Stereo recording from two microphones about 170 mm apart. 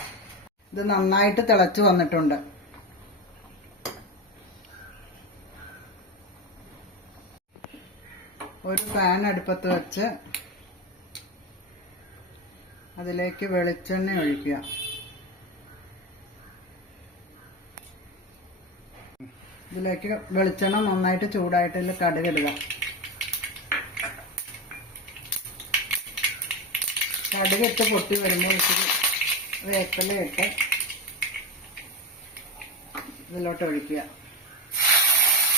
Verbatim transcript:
ഇത് നന്നായിട്ട് തിളച്ചു വന്നിട്ടുണ്ട്. ഒരു പാൻ അടുപ്പത്ത് വെച്ച് അതിലേക്ക് വെളിച്ചെണ്ണ ഒഴിക്കുക. ഇതിലേക്ക് വെളിച്ചെണ്ണ നന്നായിട്ട് ചൂടായിട്ട് ഇതിൽ കടുകിടുക. കടുകിട്ട് പൊട്ടി വരുമ്പോൾ ഇച്ചിരി വേപ്പില ഇട്ട് ഇതിലോട്ട് ഒഴിക്കുക.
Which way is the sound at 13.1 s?
90° left.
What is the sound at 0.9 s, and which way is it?
Speech, 90° left.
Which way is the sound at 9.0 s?
90° left.